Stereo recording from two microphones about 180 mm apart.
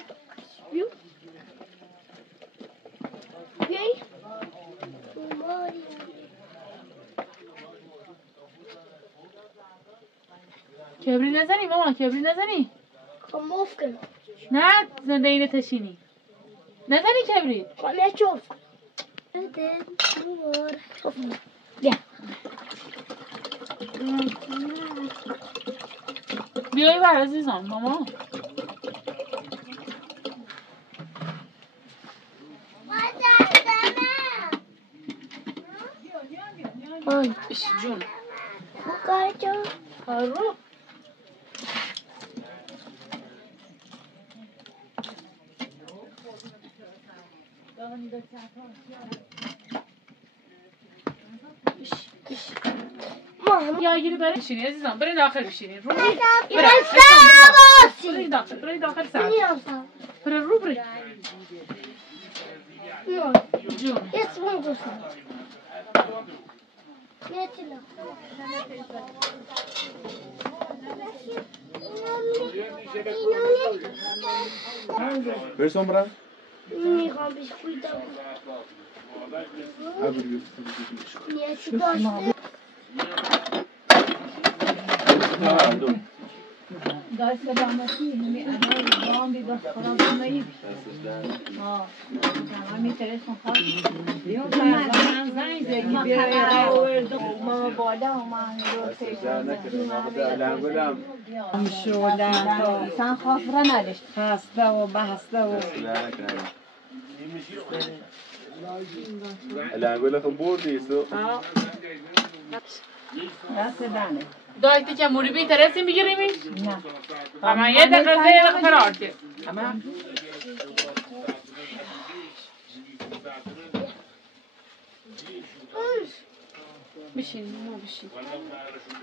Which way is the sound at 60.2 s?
5° left (ahead or behind).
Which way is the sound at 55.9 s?
5° left (ahead or behind).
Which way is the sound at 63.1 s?
40° left (ahead or behind).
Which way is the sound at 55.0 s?
10° right (ahead or behind).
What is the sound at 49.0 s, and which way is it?
Mechanisms, centre (ahead or behind).